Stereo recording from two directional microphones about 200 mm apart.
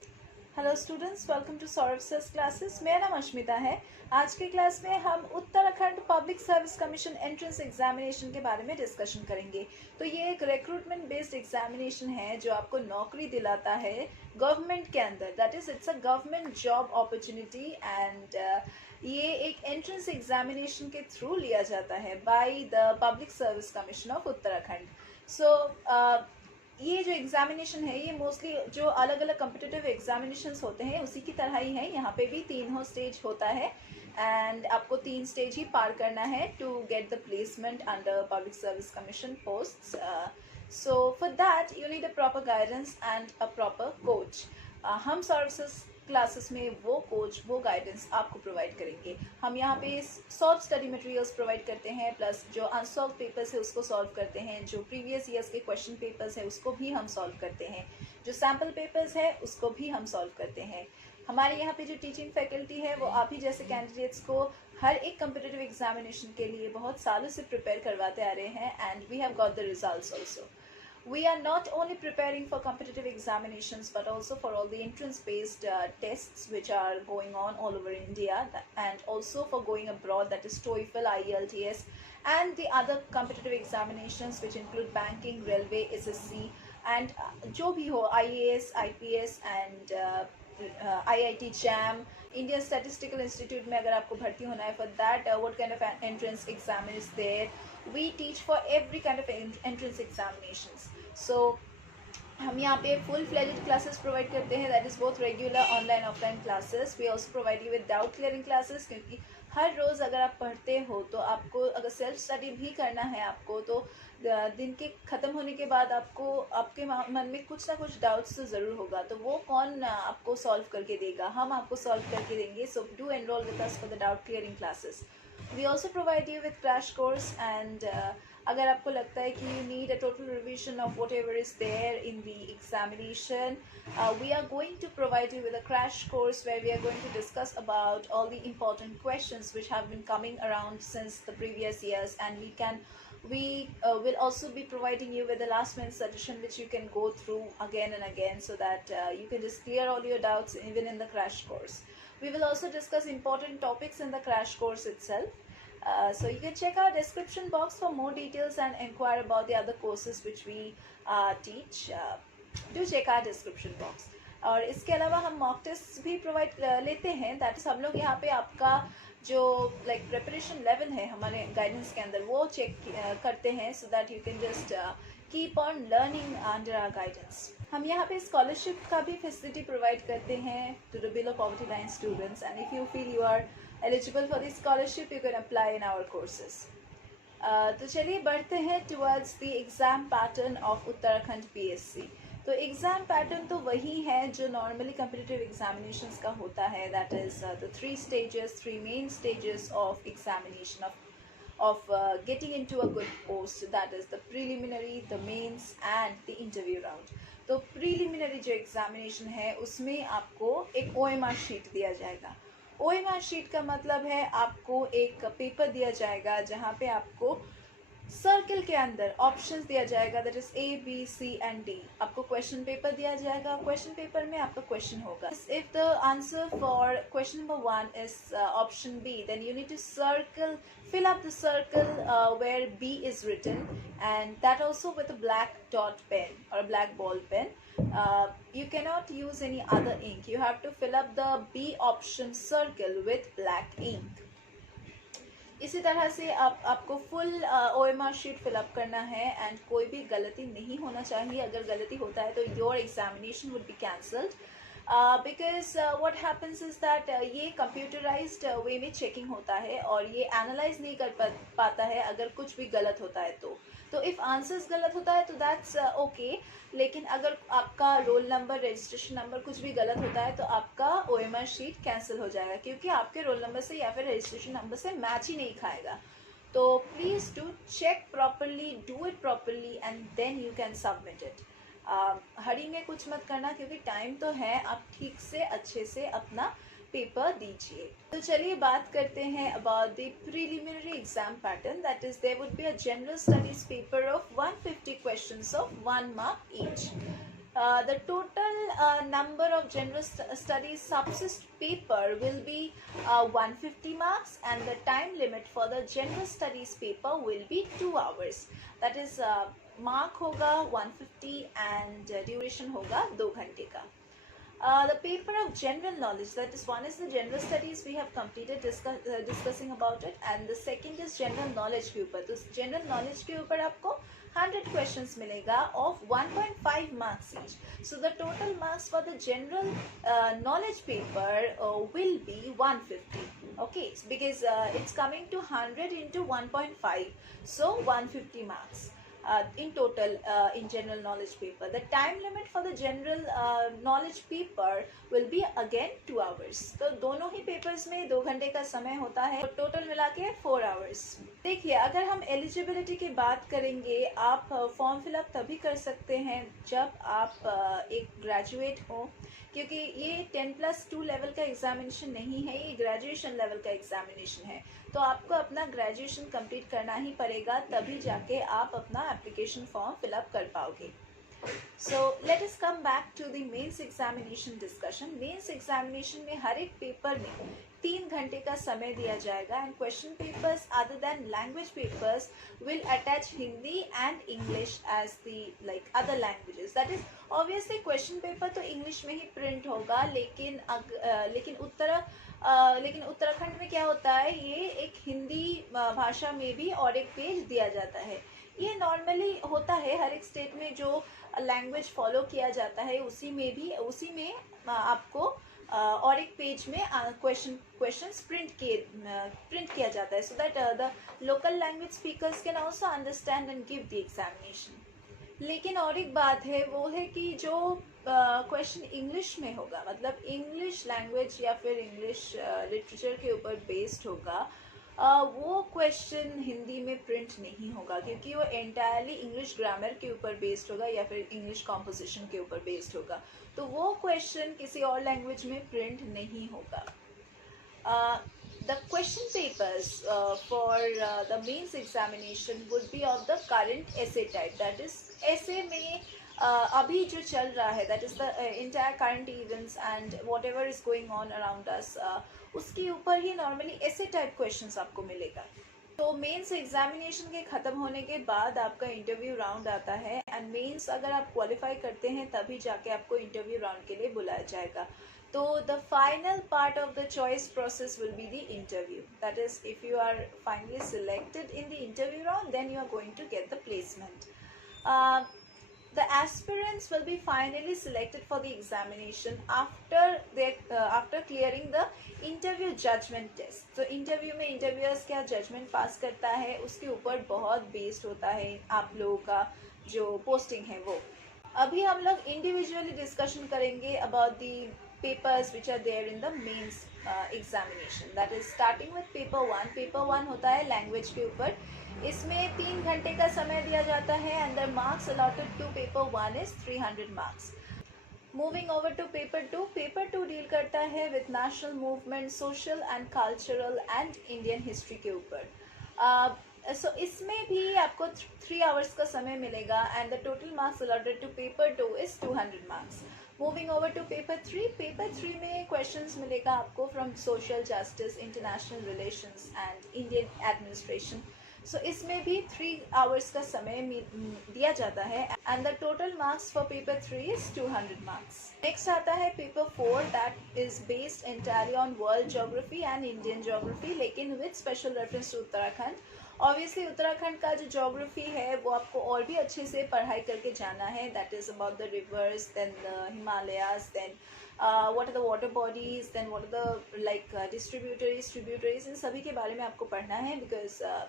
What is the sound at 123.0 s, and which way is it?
A woman's voice, 15° right (ahead or behind).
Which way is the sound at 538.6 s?
15° right (ahead or behind).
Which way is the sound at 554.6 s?
15° right (ahead or behind).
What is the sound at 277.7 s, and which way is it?
A woman's voice, 15° right (ahead or behind).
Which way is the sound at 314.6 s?
10° right (ahead or behind).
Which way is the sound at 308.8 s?
15° right (ahead or behind).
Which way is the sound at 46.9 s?
15° right (ahead or behind).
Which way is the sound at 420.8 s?
15° right (ahead or behind).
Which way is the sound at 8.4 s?
15° right (ahead or behind).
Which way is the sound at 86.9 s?
15° right (ahead or behind).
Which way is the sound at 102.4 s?
15° right (ahead or behind).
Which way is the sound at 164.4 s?
15° right (ahead or behind).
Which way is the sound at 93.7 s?
15° right (ahead or behind).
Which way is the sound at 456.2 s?
15° right (ahead or behind).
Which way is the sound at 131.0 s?
15° right (ahead or behind).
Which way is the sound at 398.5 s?
15° right (ahead or behind).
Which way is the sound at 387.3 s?
10° right (ahead or behind).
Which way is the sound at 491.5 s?
15° right (ahead or behind).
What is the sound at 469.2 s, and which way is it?
A woman's voice, 15° right (ahead or behind).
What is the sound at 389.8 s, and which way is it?
A woman's voice, 15° right (ahead or behind).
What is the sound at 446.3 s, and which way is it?
A woman's voice, 15° right (ahead or behind).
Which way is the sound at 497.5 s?
15° right (ahead or behind).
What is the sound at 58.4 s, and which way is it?
A woman's voice, 15° right (ahead or behind).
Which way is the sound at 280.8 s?
15° right (ahead or behind).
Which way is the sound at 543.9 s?
15° right (ahead or behind).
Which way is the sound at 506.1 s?
15° right (ahead or behind).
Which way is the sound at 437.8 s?
15° right (ahead or behind).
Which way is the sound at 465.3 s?
15° right (ahead or behind).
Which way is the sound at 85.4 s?
15° right (ahead or behind).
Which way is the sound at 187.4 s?
15° right (ahead or behind).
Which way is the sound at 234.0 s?
15° right (ahead or behind).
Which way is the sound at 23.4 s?
15° right (ahead or behind).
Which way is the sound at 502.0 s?
15° right (ahead or behind).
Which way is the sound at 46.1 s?
15° right (ahead or behind).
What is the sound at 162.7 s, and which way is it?
A woman's voice, 15° right (ahead or behind).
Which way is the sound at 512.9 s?
15° right (ahead or behind).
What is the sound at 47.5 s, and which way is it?
A woman's voice, 20° right (ahead or behind).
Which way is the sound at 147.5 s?
15° right (ahead or behind).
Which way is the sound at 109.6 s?
15° right (ahead or behind).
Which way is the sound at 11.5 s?
15° right (ahead or behind).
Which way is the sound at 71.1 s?
15° right (ahead or behind).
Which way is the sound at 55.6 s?
15° right (ahead or behind).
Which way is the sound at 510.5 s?
15° right (ahead or behind).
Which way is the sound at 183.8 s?
15° right (ahead or behind).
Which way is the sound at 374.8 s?
10° right (ahead or behind).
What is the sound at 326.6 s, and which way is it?
A woman's voice, 15° right (ahead or behind).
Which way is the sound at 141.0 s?
10° right (ahead or behind).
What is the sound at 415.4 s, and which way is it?
A woman's voice, 15° right (ahead or behind).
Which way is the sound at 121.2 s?
15° right (ahead or behind).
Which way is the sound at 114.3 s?
15° right (ahead or behind).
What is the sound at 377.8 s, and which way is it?
A woman's voice, 15° right (ahead or behind).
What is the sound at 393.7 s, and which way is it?
A woman's voice, 15° right (ahead or behind).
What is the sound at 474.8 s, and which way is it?
A woman's voice, 10° right (ahead or behind).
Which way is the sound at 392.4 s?
15° right (ahead or behind).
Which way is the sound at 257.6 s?
15° right (ahead or behind).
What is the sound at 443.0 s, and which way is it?
Speech, 15° right (ahead or behind).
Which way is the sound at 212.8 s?
15° right (ahead or behind).